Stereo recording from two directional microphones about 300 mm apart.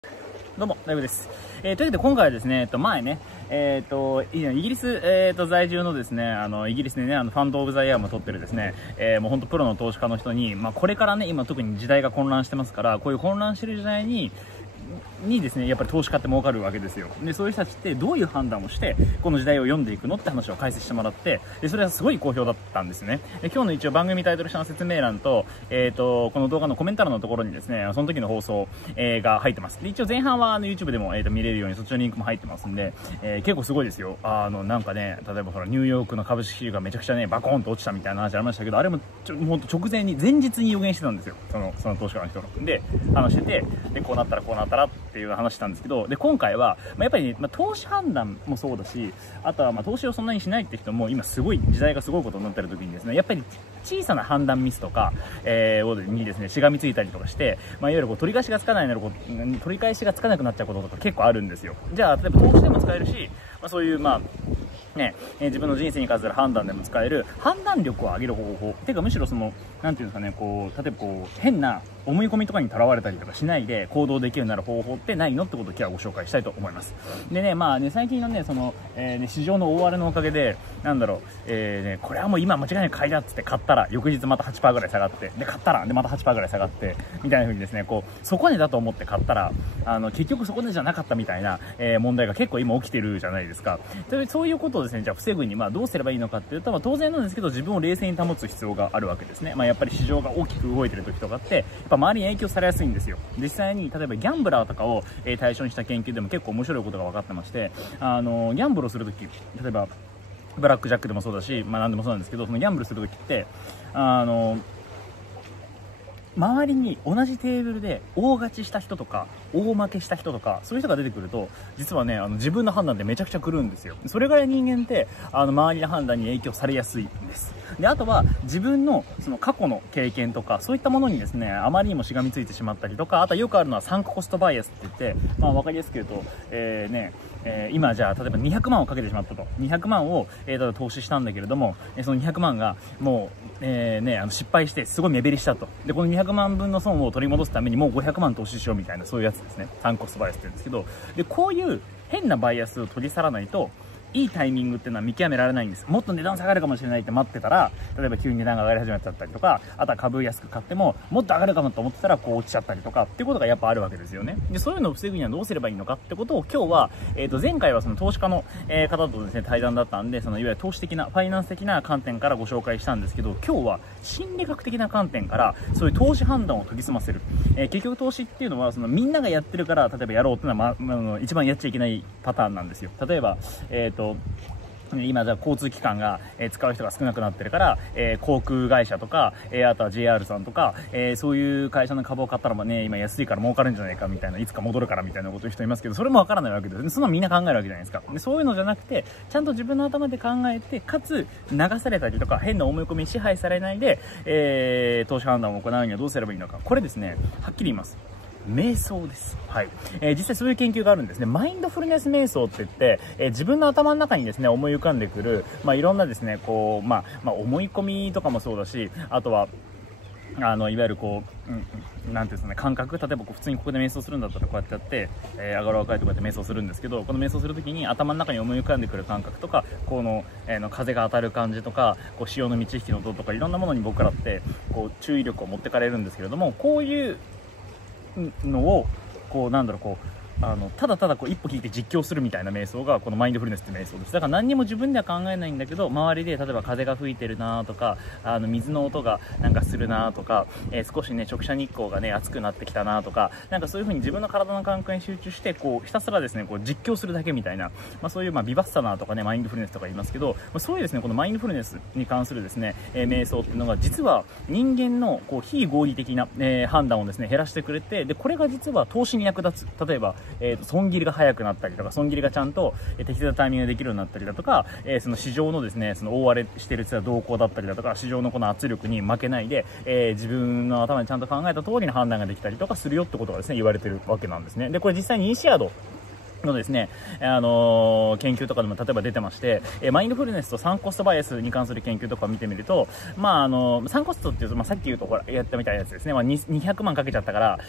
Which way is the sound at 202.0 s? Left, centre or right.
Left.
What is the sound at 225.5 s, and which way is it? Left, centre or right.
Speech, centre.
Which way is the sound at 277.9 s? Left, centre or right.
Centre.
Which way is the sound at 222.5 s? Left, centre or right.
Centre.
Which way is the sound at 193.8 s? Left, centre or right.
Left.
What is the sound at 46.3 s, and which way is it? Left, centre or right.
Speech, centre.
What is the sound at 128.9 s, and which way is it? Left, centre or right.
Speech, centre.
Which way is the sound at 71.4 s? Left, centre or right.
Centre.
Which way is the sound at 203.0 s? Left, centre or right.
Centre.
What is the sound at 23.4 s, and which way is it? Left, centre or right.
Speech, centre.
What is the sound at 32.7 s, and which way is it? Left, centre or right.
Speech, centre.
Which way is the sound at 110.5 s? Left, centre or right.
Centre.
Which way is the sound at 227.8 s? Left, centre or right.
Centre.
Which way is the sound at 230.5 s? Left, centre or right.
Centre.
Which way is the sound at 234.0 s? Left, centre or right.
Centre.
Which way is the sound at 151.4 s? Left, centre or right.
Centre.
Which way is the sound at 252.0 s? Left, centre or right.
Centre.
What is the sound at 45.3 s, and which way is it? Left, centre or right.
Speech, centre.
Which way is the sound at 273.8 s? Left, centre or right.
Left.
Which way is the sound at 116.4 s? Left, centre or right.
Centre.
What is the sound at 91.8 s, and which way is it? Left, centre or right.
Speech, centre.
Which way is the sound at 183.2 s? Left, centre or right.
Centre.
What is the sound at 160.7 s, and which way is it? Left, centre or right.
Speech, centre.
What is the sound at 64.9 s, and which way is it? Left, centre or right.
Speech, centre.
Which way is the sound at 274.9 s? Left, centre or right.
Centre.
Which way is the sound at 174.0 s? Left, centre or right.
Centre.